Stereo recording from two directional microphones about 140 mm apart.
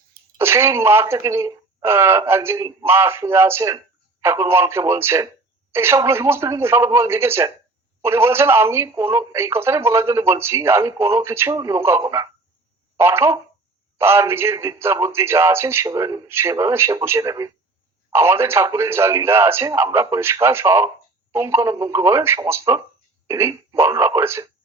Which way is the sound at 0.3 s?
15° right (ahead or behind).